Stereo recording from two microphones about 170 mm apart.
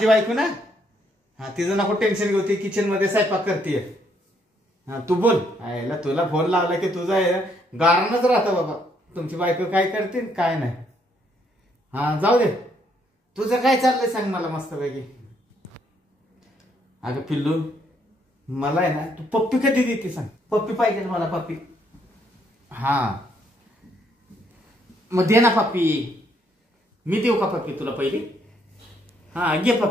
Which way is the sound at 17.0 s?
Centre (ahead or behind).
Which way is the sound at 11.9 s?
10° right (ahead or behind).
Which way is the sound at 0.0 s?
Centre (ahead or behind).